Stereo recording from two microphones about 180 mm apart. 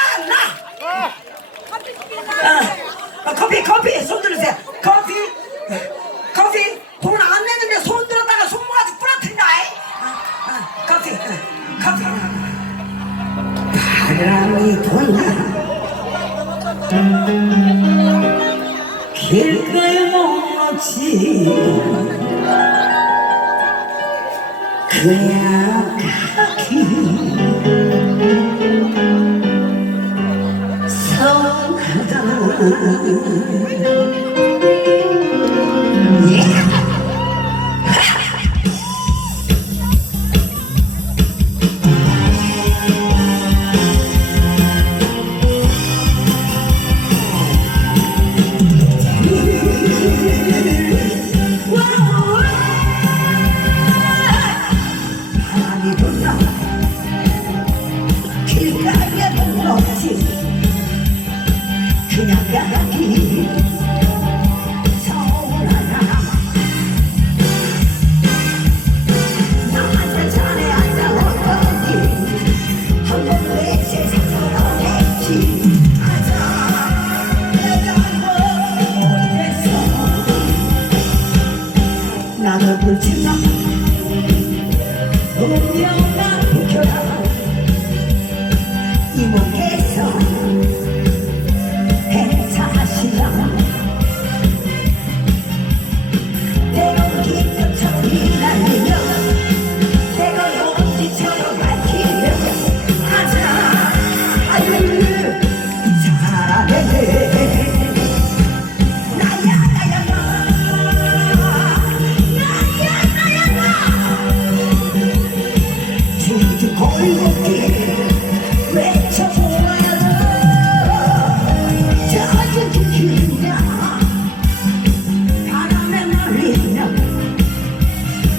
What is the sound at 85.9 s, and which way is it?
Music, 45° right (ahead or behind).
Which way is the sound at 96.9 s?
45° right (ahead or behind).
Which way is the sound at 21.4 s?
40° right (ahead or behind).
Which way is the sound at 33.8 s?
45° right (ahead or behind).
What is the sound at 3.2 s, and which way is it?
Chatter, 45° right (ahead or behind).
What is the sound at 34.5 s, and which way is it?
Music, 45° right (ahead or behind).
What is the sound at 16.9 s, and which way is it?
Music, 45° right (ahead or behind).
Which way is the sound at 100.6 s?
40° right (ahead or behind).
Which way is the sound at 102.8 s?
45° right (ahead or behind).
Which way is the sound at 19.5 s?
40° right (ahead or behind).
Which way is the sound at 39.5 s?
40° right (ahead or behind).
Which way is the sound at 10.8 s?
65° right (ahead or behind).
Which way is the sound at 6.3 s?
65° right (ahead or behind).